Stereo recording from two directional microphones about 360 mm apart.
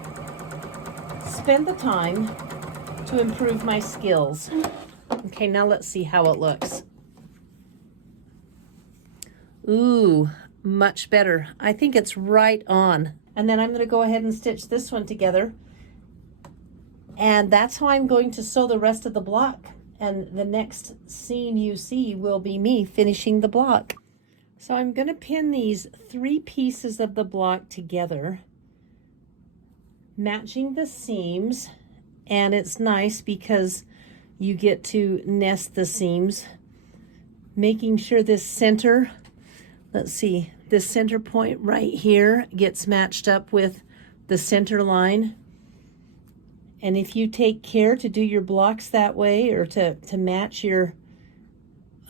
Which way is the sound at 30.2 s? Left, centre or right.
Centre.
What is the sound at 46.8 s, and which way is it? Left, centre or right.
Speech, centre.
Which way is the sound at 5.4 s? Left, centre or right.
Right.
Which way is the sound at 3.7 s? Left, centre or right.
Centre.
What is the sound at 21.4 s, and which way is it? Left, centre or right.
A woman's voice, centre.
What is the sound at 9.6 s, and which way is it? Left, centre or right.
Speech, right.